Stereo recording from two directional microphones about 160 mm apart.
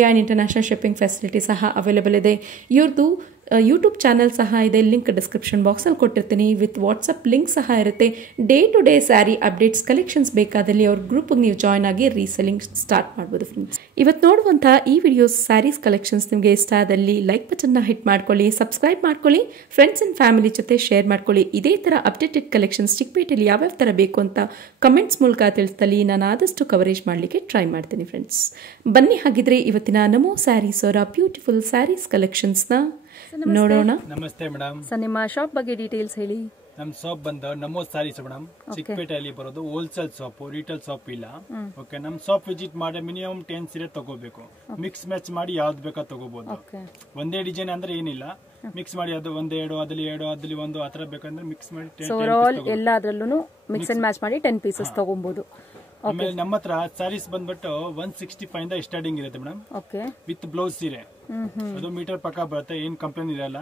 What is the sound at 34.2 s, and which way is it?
Speech, 5° left (ahead or behind).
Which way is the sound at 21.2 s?
70° right (ahead or behind).